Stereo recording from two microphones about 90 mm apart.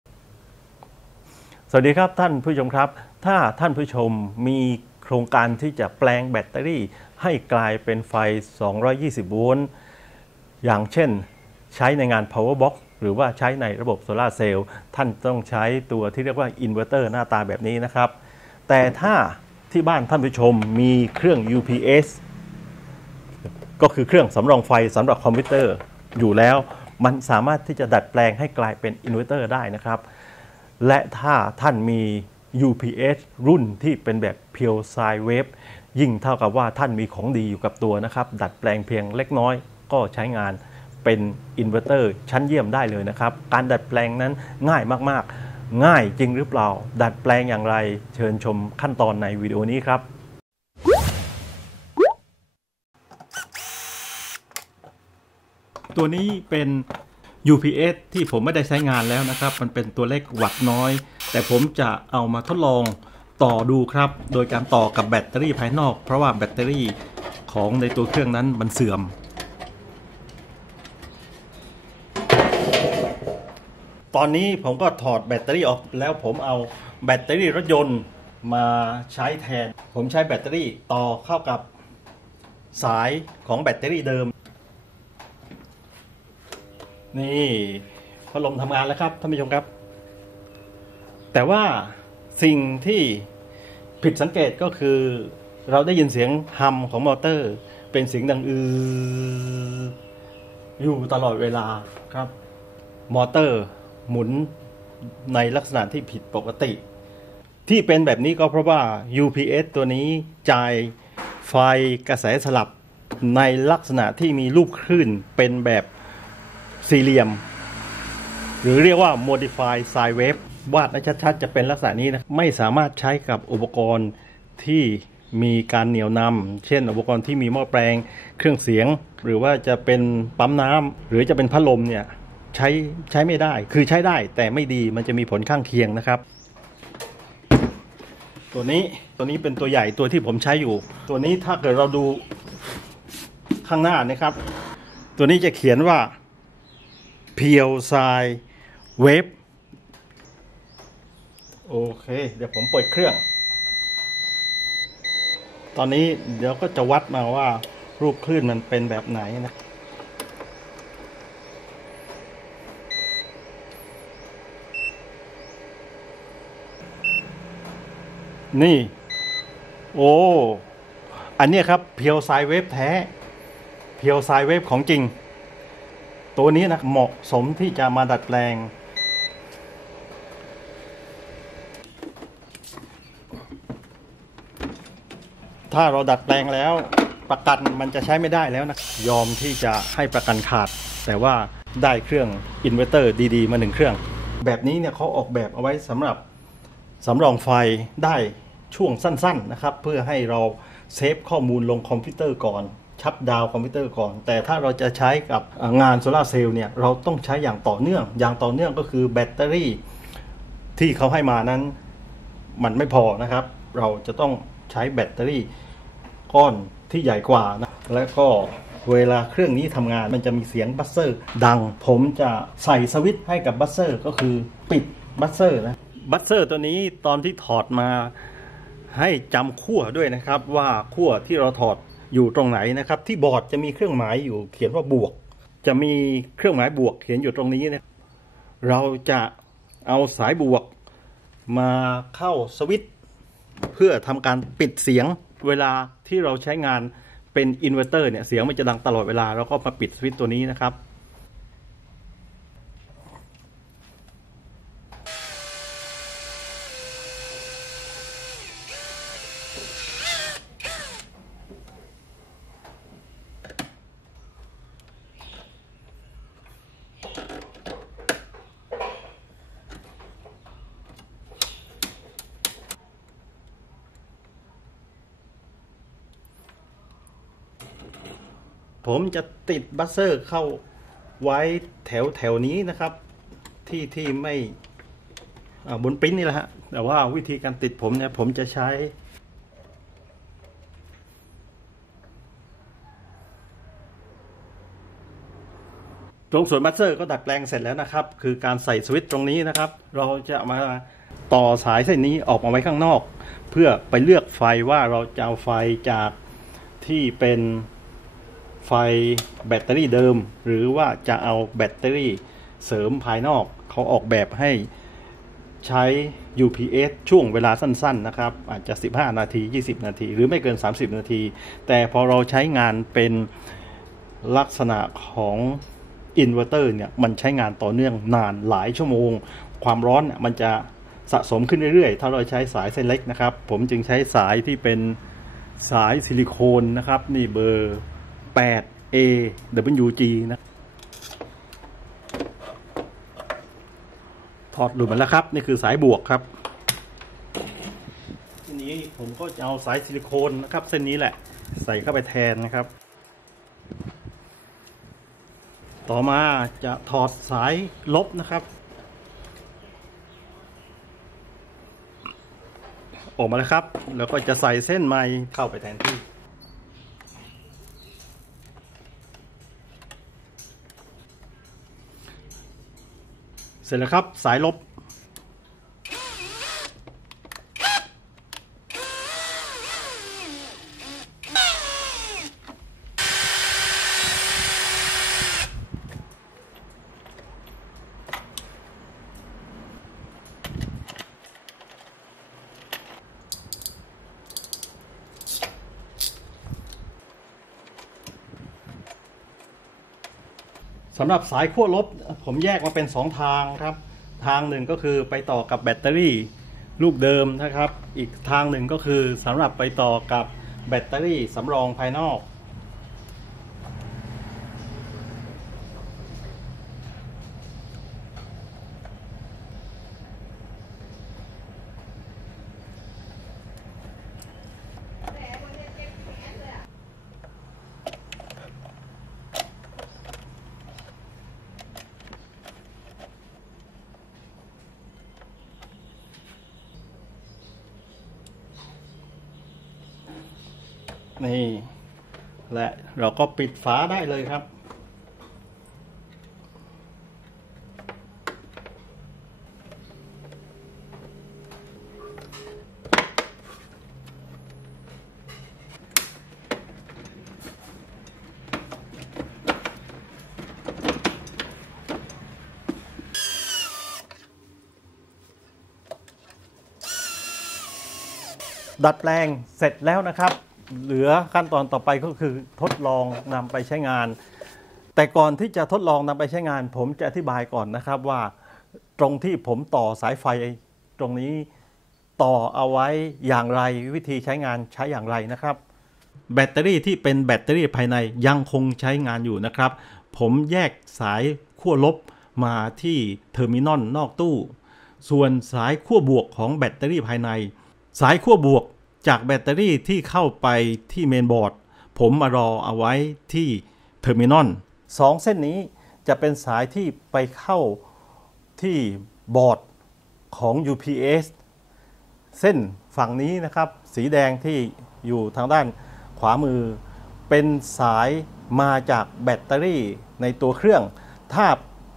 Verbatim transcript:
สวัสดีครับท่านผู้ชมครับถ้าท่านผู้ชมมีโครงการที่จะแปลงแบตเตอรี่ให้กลายเป็นไฟสองร้อยยี่สิบโวลต์อย่างเช่นใช้ในงาน Power Box หรือว่าใช้ในระบบโซลาร์เซลล์ท่านต้องใช้ตัวที่เรียกว่าอินเวอร์เตอร์หน้าตาแบบนี้นะครับแต่ถ้าที่บ้านท่านผู้ชมมีเครื่อง ยู พี เอส ก็คือเครื่องสำรองไฟสำหรับคอมพิวเตอร์อยู่แล้วมันสามารถที่จะดัดแปลงให้กลายเป็นอินเวอร์เตอร์ได้นะครับและถ้าท่านมี ยู พี เอส รุ่นที่เป็นแบบ Pure Sine Wave ยิ่งเท่ากับว่าท่านมีของดีอยู่กับตัวนะครับดัดแปลงเพียงเล็กน้อยก็ใช้งานเป็นอินเวอร์เตอร์ชั้นเยี่ยมได้เลยนะครับการดัดแปลงนั้นง่ายมากๆง่ายจริงหรือเปล่าดัดแปลงอย่างไรเชิญชมขั้นตอนในวิดีโอนี้ครับตัวนี้เป็น ยู พี เอส ที่ผมไม่ได้ใช้งานแล้วนะครับมันเป็นตัวเลขวัตต์น้อยแต่ผมจะเอามาทดลองต่อดูครับโดยการต่อกับแบตเตอรี่ภายนอกเพราะว่าแบตเตอรี่ของในตัวเครื่องนั้นมันเสื่อมตอนนี้ผมก็ถอดแบตเตอรี่ออกแล้วผมเอาแบตเตอรี่รถยนต์มาใช้แทนผมใช้แบตเตอรี่ต่อเข้ากับสายของแบตเตอรี่เดิมนี่พัดลมทำงานแล้วครับท่านผู้ชมครับแต่ว่าสิ่งที่ผิดสังเกตก็คือเราได้ยินเสียงฮัมของมอเตอร์เป็นเสียงดังอืออยู่ตลอดเวลาครับมอเตอร์หมุนในลักษณะที่ผิดปกติที่เป็นแบบนี้ก็เพราะว่า ยู พี เอส ตัวนี้จ่ายไฟกระแสสลับในลักษณะที่มีรูปคลื่นเป็นแบบสี่เหลี่ยมหรือเรียกว่า Modified Sine Wave วาดให้ชัดๆจะเป็นลักษณะนี้นะไม่สามารถใช้กับอุปกรณ์ที่มีการเหนี่ยวนำเช่นอุปกรณ์ที่มีหม้อแปลงเครื่องเสียงหรือว่าจะเป็นปั๊มน้ำหรือจะเป็นพัดลมเนี่ยใช้ใช้ไม่ได้คือใช้ได้แต่ไม่ดีมันจะมีผลข้างเคียงนะครับตัวนี้ตัวนี้เป็นตัวใหญ่ตัวที่ผมใช้อยู่ตัวนี้ถ้าเกิดเราดูข้างหน้านะครับตัวนี้จะเขียนว่าPure Sine Wave โอเคเดี๋ยวผมเปิดเครื่องตอนนี้เดี๋ยวก็จะวัดมาว่ารูปคลื่นมันเป็นแบบไหนนะนี่โอ้อันนี้ครับ Pure Sine Wave แท้ Pure Sine Wave ของจริงตัวนี้นะเหมาะสมที่จะมาดัดแปลงถ้าเราดัดแปลงแล้วประกันมันจะใช้ไม่ได้แล้วนะยอมที่จะให้ประกันขาดแต่ว่าได้เครื่องอินเวอร์เตอร์ดีๆมาหนึ่งเครื่องแบบนี้เนี่ยเขาออกแบบเอาไว้สำหรับสำรองไฟได้ช่วงสั้นๆนะครับเพื่อให้เราเซฟข้อมูลลงคอมพิวเตอร์ก่อนชัดดาวคอมพิวเตอร์ก่อนแต่ถ้าเราจะใช้กับงานโซลาร์เซลล์เนี่ยเราต้องใช้อย่างต่อเนื่องอย่างต่อเนื่องก็คือแบตเตอรี่ที่เขาให้มานั้นมันไม่พอนะครับเราจะต้องใช้แบตเตอรี่ก้อนที่ใหญ่กว่านะและก็เวลาเครื่องนี้ทำงานมันจะมีเสียงบัสเซอร์ดังผมจะใส่สวิตช์ให้กับบัสเซอร์ก็คือปิดบัสเซอร์นะบัสเซอร์ตัวนี้ตอนที่ถอดมาให้จำขั้วด้วยนะครับว่าขั้วที่เราถอดอยู่ตรงไหนนะครับที่บอร์ดจะมีเครื่องหมายอยู่เขียนว่าบวกจะมีเครื่องหมายบวกเขียนอยู่ตรงนี้นะเราจะเอาสายบวกมาเข้าสวิตช์เพื่อทำการปิดเสียงเวลาที่เราใช้งานเป็นอินเวอร์เตอร์เนี่ยเสียงมันจะดังตลอดเวลาเราก็มาปิดสวิตช์ตัวนี้นะครับ ผมจะติดบัสเซอร์เข้าไว้แถวแถวนี้นะครับที่ที่ไม่บนปริ้นนี่แหละฮะแต่ว่าวิธีการติดผมเนี่ยผมจะใช้ตรงส่วนบัสเซอร์ก็ดัดแปลงเสร็จแล้วนะครับคือการใส่สวิตช์ตรงนี้นะครับเราจะมาต่อสายเส้นนี้ออกมาไว้ข้างนอกเพื่อไปเลือกไฟว่าเราจะเอาไฟจากที่เป็นไฟแบตเตอรี่เดิมหรือว่าจะเอาแบตเตอรี่เสริมภายนอกเขาออกแบบให้ใช้ ยู พี เอส ช่วงเวลาสั้นๆนะครับอาจจะสิบห้านาทียี่สิบนาทีหรือไม่เกินสามสิบนาทีแต่พอเราใช้งานเป็นลักษณะของอินเวอร์เตอร์เนี่ยมันใช้งานต่อเนื่องนานหลายชั่วโมงความร้อนเนี่ยมันจะสะสมขึ้นเรื่อยๆถ้าเราใช้สายเส้นเล็กนะครับผมจึงใช้สายที่เป็นสายซิลิโคนนะครับนี่เบอร์แปด เอ ดับเบิลยู จี นะถอดหลุดมาแล้วครับนี่คือสายบวกครับทีนี้ผมก็จะเอาสายซิลิโคนนะครับเส้นนี้แหละใส่เข้าไปแทนนะครับต่อมาจะถอดสายลบนะครับออกมาแล้วครับแล้วก็จะใส่เส้นใหม่เข้าไปแทนที่เสร็จแล้วครับสายลบสำหรับสายขั้วลบผมแยกมาเป็นสองทางครับทางหนึ่งก็คือไปต่อกับแบตเตอรี่ลูกเดิมนะครับอีกทางหนึ่งก็คือสำหรับไปต่อกับแบตเตอรี่สำรองภายนอกนี่และเราก็ปิดฝาได้เลยครับดัดแปลงเสร็จแล้วนะครับเหลือขั้นตอนต่อไปก็คือทดลองนำไปใช้งานแต่ก่อนที่จะทดลองนำไปใช้งานผมจะอธิบายก่อนนะครับว่าตรงที่ผมต่อสายไฟตรงนี้ต่อเอาไว้อย่างไรวิธีใช้งานใช้อย่างไรนะครับแบตเตอรี่ที่เป็นแบตเตอรี่ภายในยังคงใช้งานอยู่นะครับผมแยกสายขั้วลบมาที่เทอร์มินอลนอกตู้ส่วนสายขั้วบวกของแบตเตอรี่ภายในสายขั้วบวกจากแบตเตอรี่ที่เข้าไปที่เมนบอร์ดผมมารอเอาไว้ที่เทอร์มินอลสองเส้นนี้จะเป็นสายที่ไปเข้าที่บอร์ดของ ยู พี เอส เส้นฝั่งนี้นะครับสีแดงที่อยู่ทางด้านขวามือเป็นสายมาจากแบตเตอรี่ในตัวเครื่องถ้า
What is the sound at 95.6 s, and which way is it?
A man's voice, 15° right (ahead or behind).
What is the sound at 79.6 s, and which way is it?
A man's voice, 15° right (ahead or behind).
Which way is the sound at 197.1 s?
5° right (ahead or behind).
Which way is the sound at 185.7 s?
10° right (ahead or behind).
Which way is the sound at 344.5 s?
20° right (ahead or behind).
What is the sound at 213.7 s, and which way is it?
Speech, 10° right (ahead or behind).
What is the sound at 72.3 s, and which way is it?
Music, 5° left (ahead or behind).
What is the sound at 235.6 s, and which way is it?
Speech, 20° right (ahead or behind).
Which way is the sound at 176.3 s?
5° right (ahead or behind).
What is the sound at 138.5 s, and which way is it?
Speech, 15° right (ahead or behind).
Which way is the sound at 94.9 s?
20° right (ahead or behind).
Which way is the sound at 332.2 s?
15° right (ahead or behind).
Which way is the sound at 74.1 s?
10° right (ahead or behind).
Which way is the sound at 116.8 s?
15° right (ahead or behind).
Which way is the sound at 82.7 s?
15° right (ahead or behind).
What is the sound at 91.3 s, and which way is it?
A man's voice, 20° right (ahead or behind).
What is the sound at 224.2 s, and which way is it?
A man's voice, 20° right (ahead or behind).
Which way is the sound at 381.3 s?
15° right (ahead or behind).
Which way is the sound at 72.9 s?
5° right (ahead or behind).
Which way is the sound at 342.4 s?
15° left (ahead or behind).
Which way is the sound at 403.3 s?
20° right (ahead or behind).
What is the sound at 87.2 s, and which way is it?
A man's voice, 15° right (ahead or behind).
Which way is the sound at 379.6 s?
10° left (ahead or behind).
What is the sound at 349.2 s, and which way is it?
Speech, 20° right (ahead or behind).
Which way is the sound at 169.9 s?
10° right (ahead or behind).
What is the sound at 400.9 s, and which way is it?
Speech, 15° right (ahead or behind).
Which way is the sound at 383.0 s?
10° right (ahead or behind).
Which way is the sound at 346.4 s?
20° left (ahead or behind).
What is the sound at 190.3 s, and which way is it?
Speech, 20° right (ahead or behind).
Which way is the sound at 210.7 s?
5° right (ahead or behind).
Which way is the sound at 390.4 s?
5° right (ahead or behind).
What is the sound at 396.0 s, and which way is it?
Vehicle, 10° right (ahead or behind).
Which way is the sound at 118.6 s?
20° right (ahead or behind).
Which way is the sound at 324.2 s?
15° right (ahead or behind).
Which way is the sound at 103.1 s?
15° right (ahead or behind).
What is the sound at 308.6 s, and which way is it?
Speech, 15° right (ahead or behind).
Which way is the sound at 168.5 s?
10° right (ahead or behind).